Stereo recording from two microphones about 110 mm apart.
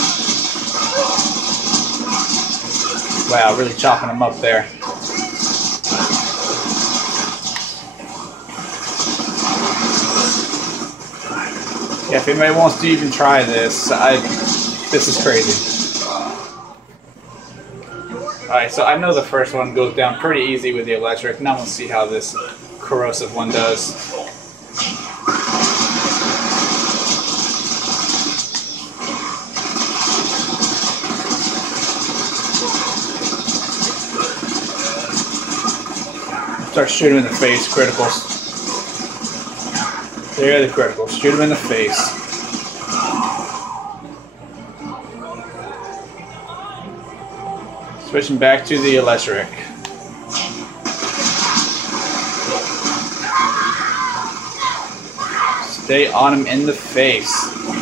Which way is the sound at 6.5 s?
20° left (ahead or behind).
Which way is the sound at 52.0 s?
20° right (ahead or behind).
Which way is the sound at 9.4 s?
20° right (ahead or behind).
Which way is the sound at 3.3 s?
15° left (ahead or behind).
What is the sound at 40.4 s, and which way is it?
Speech, 15° left (ahead or behind).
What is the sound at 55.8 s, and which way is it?
Speech, 15° left (ahead or behind).